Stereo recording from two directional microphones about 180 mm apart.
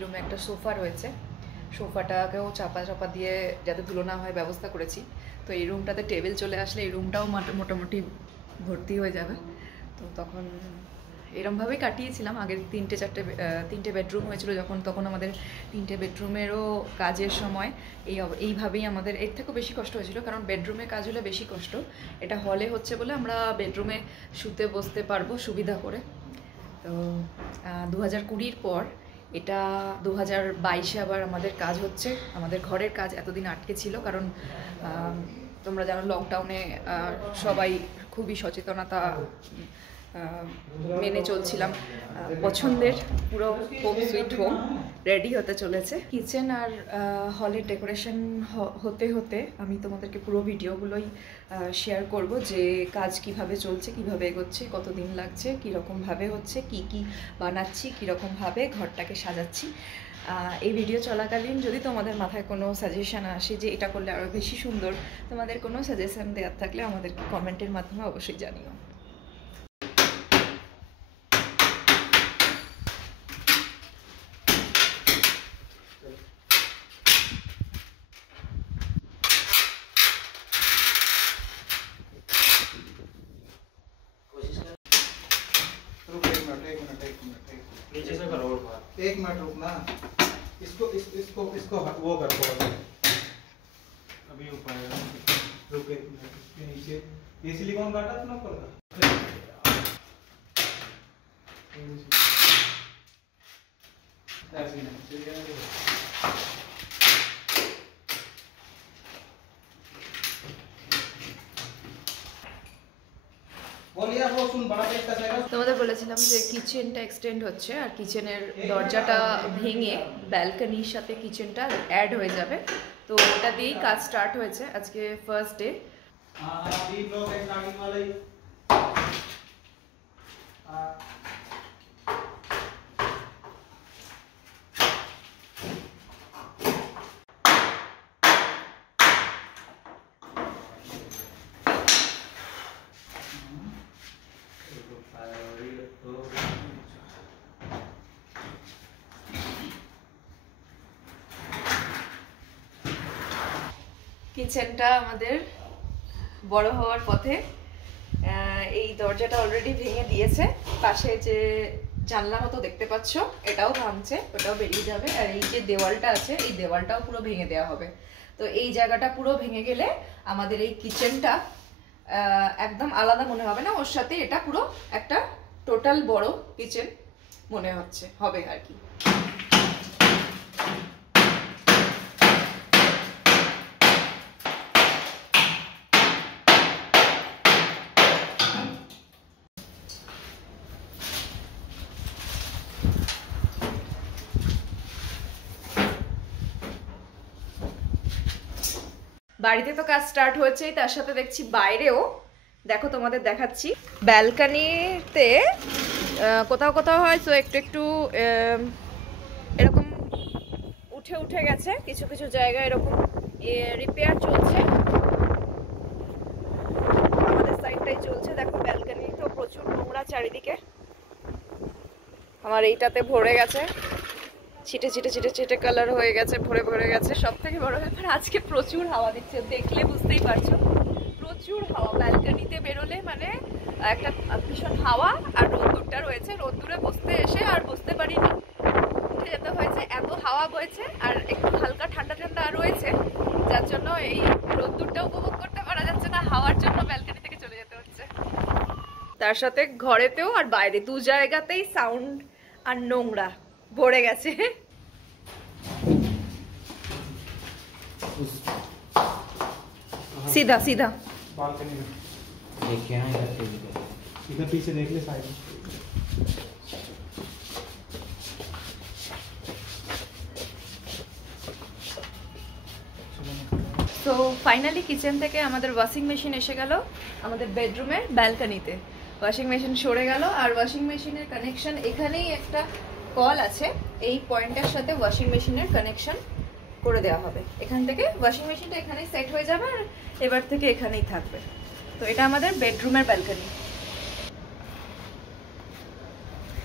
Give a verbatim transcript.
রুমে একটা সোফা রয়েছে, সোফাটাকেও চাপা চাপা দিয়ে যাতে ধুলো না হয় ব্যবস্থা করেছি। তো এই রুমটাতে টেবিল চলে আসলে এই রুমটাও মোটামুটি ভর্তি হয়ে যাবে। তো তখন এরমভাবেই কাটিয়েছিলাম। আগের তিনটে চারটে তিনটে বেডরুম হয়েছিল যখন, তখন আমাদের তিনটে বেডরুমেরও কাজের সময় এই এইভাবেই আমাদের এর থেকেও বেশি কষ্ট হয়েছিল, কারণ বেডরুমে কাজ হলে বেশি কষ্ট। এটা হলে হচ্ছে বলে আমরা বেডরুমে শুতে বসতে পারবো সুবিধা করে। তো দু হাজার কুড়ির পর এটা দু হাজার বাইশে আবার আমাদের কাজ হচ্ছে। আমাদের ঘরের কাজ এতদিন আটকে ছিল, কারণ তোমরা জানো লকডাউনে সবাই খুবই সচেতনতা মেনে চলছিলাম। পছন্দের পুরো হোম সুইট হোম রেডি হতে চলেছে। কিচেন আর হলের ডেকোরেশন হতে হতে আমি তোমাদেরকে পুরো ভিডিওগুলোই শেয়ার করব, যে কাজ কিভাবে চলছে, কিভাবে এগোচ্ছে, কতদিন লাগছে, কীরকমভাবে হচ্ছে, কি কি বানাচ্ছি, কীরকমভাবে ঘরটাকে সাজাচ্ছি। এই ভিডিও চলাকালীন যদি তোমাদের মাথায় কোনো সাজেশান আসে যে এটা করলে আরও বেশি সুন্দর, তোমাদের কোনো সাজেশান দেওয়ার থাকলে আমাদেরকে কমেন্টের মাধ্যমে অবশ্যই জানিও। नीचे से करो और बाहर एक मिनट रुकना, इसको इस, इसको इसको वो कर दो अभी ऊपर रुके इसके नीचे। ये सिलिकॉन काटा अपना ऊपर का ऐसे नहीं তোমাদের বলেছিলাম যে কিচেনটা এক্সটেন্ড হচ্ছে, আর কিচেনের দরজাটা ভেঙে ব্যালকনির সাথে কিচেনটা অ্যাড হয়ে যাবে। তো ওটা দিয়েই কাজ স্টার্ট হয়েছে আজকে ফার্স্ট ডে। কিচেনটা আমাদের বড় হওয়ার পথে। এই দরজাটা অলরেডি ভেঙে দিয়েছে, পাশে যে জানলা মতো দেখতে পাচ্ছ এটাও ভাঙছে, ওটাও বেরিয়ে যাবে। আর এই যে দেওয়ালটা আছে এই দেওয়ালটাও পুরো ভেঙে দেওয়া হবে। তো এই জায়গাটা পুরো ভেঙে গেলে আমাদের এই কিচেনটা একদম আলাদা মনে হবে না, ওর সাথে এটা পুরো একটা টোটাল বড় কিচেন মনে হচ্ছে হবে আর কি। বাড়িতে তো কাজ স্টার্ট হয়েছেই, তার সাথে দেখছি বাইরেও দেখো তোমাদের দেখাচ্ছি। ব্যালকনিতে কোথাও কোথাও হয়তো একটু একটু এরকম উঠে উঠে গেছে, কিছু কিছু জায়গায় এরকম রিপেয়ার চলছে। আমাদের সাইডটাই চলছে। দেখো ব্যালকনি তো প্রচুর নোংরা চারিদিকে, আমার এইটাতে ভরে গেছে, ছিটে ছিটে ছিটে ছিটে কালার হয়ে গেছে, ভরে ভরে গেছে। সব থেকে বড় ব্যাপার আজকে প্রচুর হাওয়া দিচ্ছে, দেখলে বুঝতেই পারছো প্রচুর হাওয়া। ব্যালকনিতে বেরোলে মানে একটা ভীষণ হাওয়া, আর রোদ্দুরটা রয়েছে, রোদ্দুরে বসতে এসে আর বসতে পারিনি, উঠে যেতে হয়েছে, এত হাওয়া বইছে। আর একটু হালকা ঠান্ডা ঠান্ডা রয়েছে, যার জন্য এই রোদ্দুরটা উপভোগ করতে পারা যাচ্ছে না, হাওয়ার জন্য ব্যালকনি থেকে চলে যেতে হচ্ছে। তার সাথে ঘরেতেও আর বাইরে দু জায়গাতেই সাউন্ড আর নোংরা ভরে গেছে। सीधा सीधा बालकनी में देखिए ना, इधर पीछे देख ले साइड। तो फाइनली किचन থেকে আমাদের ওয়াশিং মেশিন এসে গেল আমাদের বেডরুমের ব্যালকনিতে। ওয়াশিং মেশিন সরে গেল, আর ওয়াশিং মেশিনের কানেকশন এখানেই একটা কল আছে, এই পয়েন্টের সাথে ওয়াশিং মেশিনের কানেকশন করে দেওয়া হবে। এখান থেকে ওয়াশিং মেশিনটা এখানেই সেট হয়ে যাবে, আর এবার থেকে এখানেই থাকবে। তো এটা আমাদের বেডরুমের ব্যালকনি।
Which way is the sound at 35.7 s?
5° left (ahead or behind).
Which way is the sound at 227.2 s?
10° left (ahead or behind).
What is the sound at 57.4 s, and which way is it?
A woman's voice, centre (ahead or behind).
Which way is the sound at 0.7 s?
10° left (ahead or behind).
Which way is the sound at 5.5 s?
5° left (ahead or behind).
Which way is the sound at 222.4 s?
10° right (ahead or behind).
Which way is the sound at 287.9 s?
15° left (ahead or behind).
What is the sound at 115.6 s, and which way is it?
A woman's voice, 5° left (ahead or behind).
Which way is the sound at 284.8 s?
15° left (ahead or behind).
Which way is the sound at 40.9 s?
Centre (ahead or behind).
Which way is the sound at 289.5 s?
10° left (ahead or behind).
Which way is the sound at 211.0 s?
10° left (ahead or behind).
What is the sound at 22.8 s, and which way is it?
Speech, centre (ahead or behind).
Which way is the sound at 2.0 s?
10° left (ahead or behind).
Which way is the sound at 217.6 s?
10° left (ahead or behind).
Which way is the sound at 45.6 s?
5° right (ahead or behind).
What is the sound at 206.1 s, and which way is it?
Speech, 5° right (ahead or behind).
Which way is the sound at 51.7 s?
Centre (ahead or behind).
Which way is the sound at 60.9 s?
5° right (ahead or behind).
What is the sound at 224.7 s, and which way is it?
Speech, centre (ahead or behind).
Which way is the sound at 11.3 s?
Centre (ahead or behind).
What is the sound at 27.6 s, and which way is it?
Speech, centre (ahead or behind).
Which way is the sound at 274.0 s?
Centre (ahead or behind).